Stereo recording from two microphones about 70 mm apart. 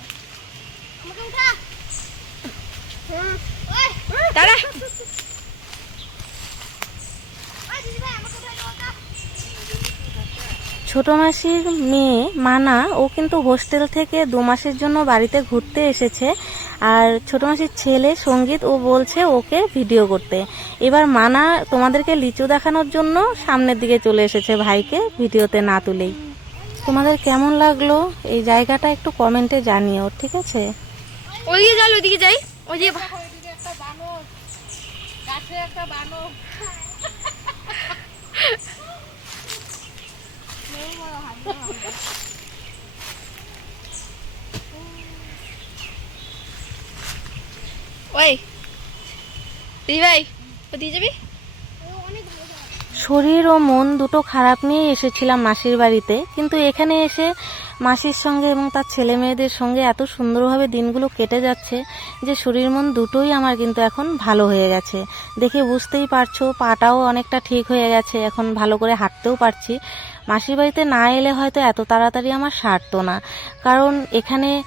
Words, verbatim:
আমাকে উঠা হুম ওই দাঁড়া ওই দিদি ভাই আমাকে উঠা দাও। ছোট মাসির মেয়ে মানা ও কিন্তু হোস্টেল থেকে দু মাসের জন্য বাড়িতে ঘুরতে এসেছে, আর ছোট মাসির ছেলে সঙ্গীত ও বলছে ওকে ভিডিও করতে। এবার মানা তোমাদেরকে লিচু দেখানোর জন্য সামনের দিকে চলে এসেছে ভাইকে ভিডিওতে না তুলেই। তোমাদের কেমন লাগলো এই জায়গাটা একটু কমেন্টে জানিও, ঠিক আছে? ওইদিকে যাই ওইদিকে যাই ওই যে ওইদিকে একটা বানর গাছে একটা বানর ওই দিদি ভাই ওদিকে যাবি? শরীর ও মন দুটো খারাপ নিয়ে এসেছিলাম মাসির বাড়িতে, কিন্তু এখানে এসে মাসির সঙ্গে এবং তার ছেলে মেয়েদের সঙ্গে এত সুন্দরভাবে দিনগুলো কেটে যাচ্ছে যে শরীর মন দুটোই আমার কিন্তু এখন ভালো হয়ে গেছে। দেখে বুঝতেই পারছো পাটাও অনেকটা ঠিক হয়ে গেছে, এখন ভালো করে হাঁটতেও পারছি। মাসির বাড়িতে না এলে হয়তো এত তাড়াতাড়ি আমার সারতো না, কারণ এখানে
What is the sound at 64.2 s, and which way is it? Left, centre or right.
Speech, right.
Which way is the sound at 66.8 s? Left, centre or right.
Right.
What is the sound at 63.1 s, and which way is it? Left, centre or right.
Speech, right.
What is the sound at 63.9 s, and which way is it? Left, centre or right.
Speech, centre.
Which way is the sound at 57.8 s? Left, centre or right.
Right.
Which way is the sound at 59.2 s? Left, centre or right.
Right.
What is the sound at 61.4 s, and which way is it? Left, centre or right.
Speech, right.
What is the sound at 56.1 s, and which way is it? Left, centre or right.
Speech, right.